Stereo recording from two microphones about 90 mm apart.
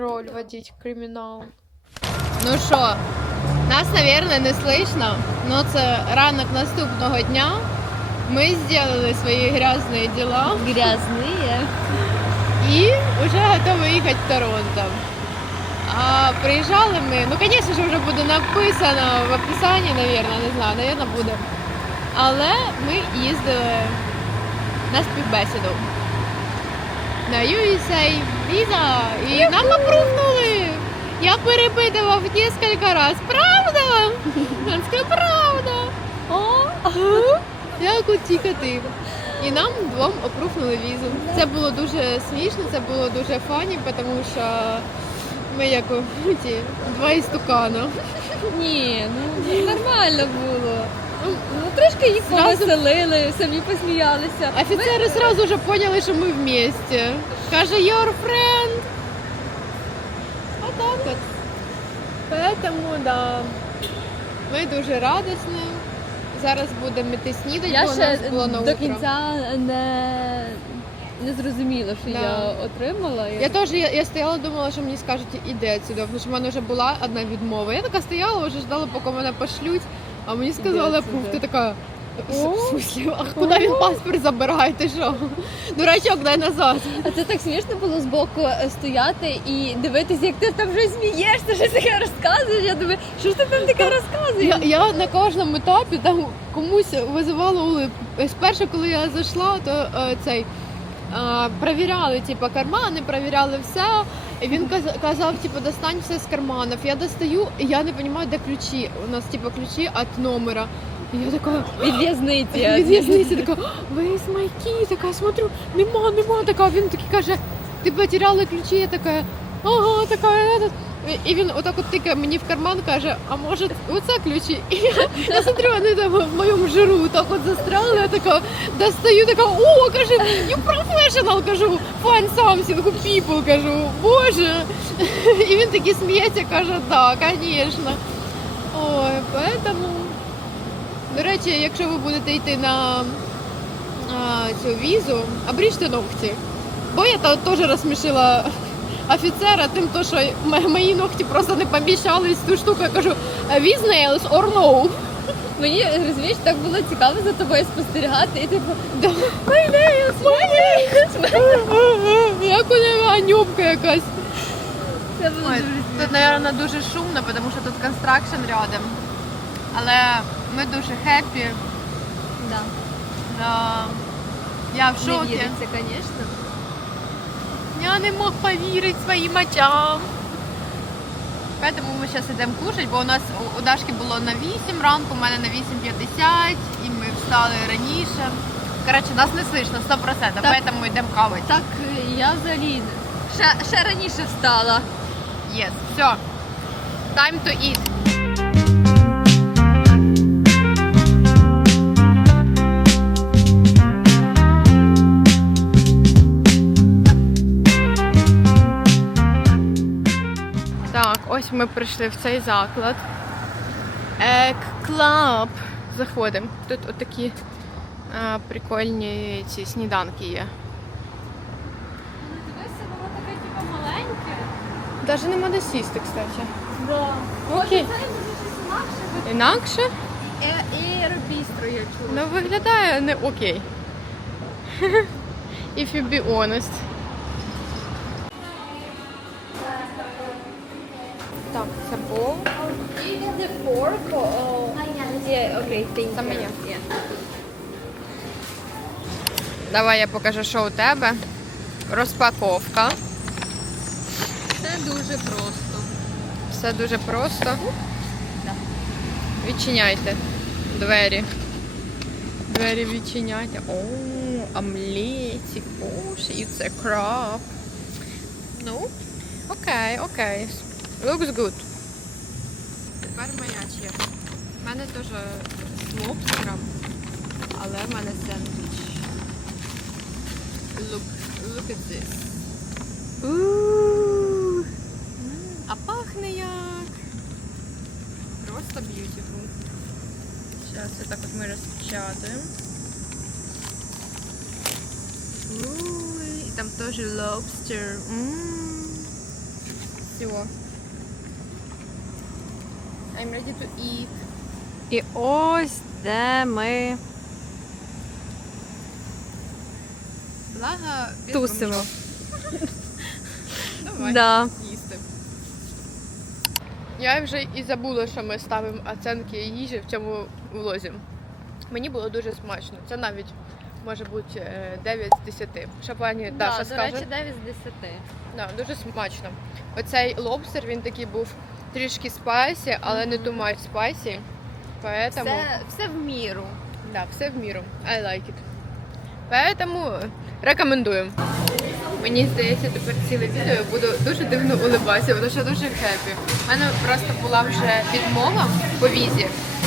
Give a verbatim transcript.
Роль водить кримінал. Ну що, нас, мабуть, не слышно, но це ранок наступного дня. Ми зробили свої грязні дела. Грязні. І вже готові їхати в Торонто. А приїжджали ми, ну, звісно ж, вже буде написано в описанні, мабуть, не знаю, мабуть, буде. Але ми їздили на співбесіду на ю ес ей віза, і нам апрувнули. Я перепитував кілька разів, правда? Він сказав, правда. О, як утікати. І нам двом апрувнули візу. Це було дуже смішно, це було дуже фані, тому що ми як ті, два істукана. Ні, ну нормально було. Ну, трошки їх повеселили, самі посміялися. Офіцери одразу вже поняли, що ми вместе. Каже, your friend. Отак от. Поэтому, да, ми дуже радісні. Зараз будемо йти снідати, бо у нас було на утро. Я ще до кінця не, не зрозуміла, що да. я отримала. Я, я теж, я, я стояла, думала, що мені скажуть, іди отсюди, тому що в мене вже була одна відмова. Я така стояла, вже ждала, поки мене пошлють. А мені сказали, пуф, ти така, в смысле, а куди він паспорт забирає, ти що? Дурачок, дай назад. А це так смішно було збоку стояти і дивитися, як ти там вже смієшся, що таке розказуєш. Я думаю, що ж ти там таке розказуєш? Я, я на кожному етапі там комусь визивала улипку. Спершу, коли я зайшла, то е, цей, е, перевіряли типу, кармани, перевіряли все. І він казав, типу, достань все з карманів. Я достаю, і я не розумію, де ключі. У нас, типу, ключі від номера. І я така... Від в'язниці. Від в'язниці, така, where's my key? Така, смотрю, нема, нема. Така, він такий каже, ти потеряла ключі. Я така, ага, така, і він отак от тикає мені в карман, каже, а може, оце ключі? І я, я смотрю, вони там в моєму жиру так от застряли, я така, достаю, така, о, кажу, you professional, кажу, find something, people, кажу, боже. І він такий сміється, каже, да, звісно. Ой, поэтому, до речі, якщо ви будете йти на а, цю візу, обріжте ногті. Бо я теж розсмішила офіцера тим, то, що мої ногті просто не поміщались в ту штуку. Я кажу, with nails or no? Мені, розумієш, так було цікаво за тобою спостерігати. І типу, да. my nails, my nails. Як у неї анюбка якась. Це було Ой, дуже Тут, мабуть, дуже шумно, тому що тут констракшн рядом. Але ми дуже хеппі. Да. Да. Я в шокі. Не віриться, звісно. Я не мог повірити своїм очам. Тому ми зараз йдемо кушати, бо у нас у Дашки було на вісім ранку, у мене на вісім п'ятдесят, і ми встали раніше. Коротше, нас не слышно сто процентів, тому йдемо кавати. Так, я взагалі ще, ще раніше встала. Yes, все. Time to eat. Так, ось ми прийшли в цей заклад. Egg Club. Заходимо. Тут отакі а, прикольні ці сніданки є. Ну, дивися, воно таке типу маленьке. Навіть нема де сісти, кстати. Да. Окей. Це може щось інакше. Інакше? Аеробістро, я чула. Ну, виглядає не окей. If you be honest. Так, це бол. Even the fork or... Yeah, okay, thank you. Саме я. Yeah. Давай я покажу, що у тебе. Розпаковка. Все дуже просто. Все дуже просто. Да. Відчиняйте двері. Двері відчиняйте. О, омлетик. Боже, і це краб. Ну, окей, окей. Looks good. Тепер моя черга. У мене теж з лобстером, але в мене сендвіч. Look, look at this. Ууу. А пахне як. Просто beautiful. Зараз так от ми розпечатаємо. Ууу. І там теж lobster. Ммм. Все. I'm ready to eat. І ось де ми Благо, тусимо. Давай, да. Їсти. Я вже і забула, що ми ставимо оцінки їжі в цьому влозі. Мені було дуже смачно. Це навіть може бути дев'ять з десяти. Що пані да, Даша скаже? До речі, дев'ять з десяти. Да, дуже смачно. Оцей лобстер, він такий був трішки спайсі, але mm-hmm. не too much спайсі. Поэтому... Все, все в міру. Да, все в міру. I like it. Поэтому рекомендуємо. Мені здається, тепер ціле відео я буду дуже дивно улибатися, тому що дуже хеппі. У мене просто була вже відмова по візі.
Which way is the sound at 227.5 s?
5° left (ahead or behind).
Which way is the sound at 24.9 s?
5° right (ahead or behind).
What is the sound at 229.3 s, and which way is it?
Speech, 5° left (ahead or behind).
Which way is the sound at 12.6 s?
5° right (ahead or behind).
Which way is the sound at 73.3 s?
5° right (ahead or behind).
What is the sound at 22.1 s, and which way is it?
Speech, 5° right (ahead or behind).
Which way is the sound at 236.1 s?
15° right (ahead or behind).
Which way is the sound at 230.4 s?
45° left (ahead or behind).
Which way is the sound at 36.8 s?
Centre (ahead or behind).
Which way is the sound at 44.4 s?
5° right (ahead or behind).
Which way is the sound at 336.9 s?
10° right (ahead or behind).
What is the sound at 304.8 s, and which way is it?
Speech, 5° left (ahead or behind).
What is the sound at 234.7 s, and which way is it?
Speech, centre (ahead or behind).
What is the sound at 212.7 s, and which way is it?
Speech, 15° left (ahead or behind).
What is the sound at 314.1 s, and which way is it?
Speech, 5° left (ahead or behind).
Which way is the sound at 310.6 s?
10° right (ahead or behind).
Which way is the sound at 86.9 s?
5° left (ahead or behind).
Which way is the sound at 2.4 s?
5° right (ahead or behind).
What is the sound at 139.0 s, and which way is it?
Vehicle, 5° right (ahead or behind).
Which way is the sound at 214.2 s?
Centre (ahead or behind).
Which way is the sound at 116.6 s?
5° right (ahead or behind).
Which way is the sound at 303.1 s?
35° left (ahead or behind).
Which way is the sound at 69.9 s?
15° left (ahead or behind).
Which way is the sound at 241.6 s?
Centre (ahead or behind).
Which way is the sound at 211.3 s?
15° left (ahead or behind).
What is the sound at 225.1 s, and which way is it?
Speech, 5° left (ahead or behind).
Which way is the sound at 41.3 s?
5° right (ahead or behind).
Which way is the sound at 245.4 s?
20° right (ahead or behind).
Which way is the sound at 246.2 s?
Centre (ahead or behind).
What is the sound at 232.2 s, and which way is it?
Speech, 5° left (ahead or behind).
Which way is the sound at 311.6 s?
Centre (ahead or behind).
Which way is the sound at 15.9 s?
5° right (ahead or behind).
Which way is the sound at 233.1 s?
Centre (ahead or behind).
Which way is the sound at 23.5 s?
5° right (ahead or behind).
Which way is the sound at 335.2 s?
25° left (ahead or behind).